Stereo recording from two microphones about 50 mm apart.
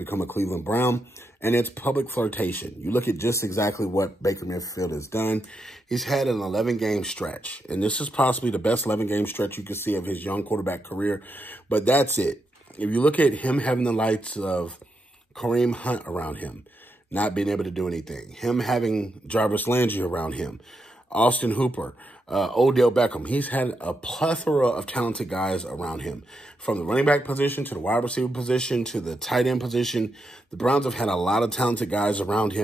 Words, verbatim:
become a Cleveland Brown, and it's public flirtation. You look at just exactly what Baker Mayfield has done. He's had an eleven game stretch, and this is possibly the best eleven game stretch you could see of his young quarterback career, but that's it. If you look at him having the likes of Kareem Hunt around him, not being able to do anything, him having Jarvis Landry around him, Austin Hooper, uh, Odell Beckham. He's had a plethora of talented guys around him. From the running back position to the wide receiver position to the tight end position, the Browns have had a lot of talented guys around him.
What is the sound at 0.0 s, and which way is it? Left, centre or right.
Speech, left.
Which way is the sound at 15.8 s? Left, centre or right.
Left.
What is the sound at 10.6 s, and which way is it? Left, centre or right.
Speech, left.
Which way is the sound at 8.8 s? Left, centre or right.
Left.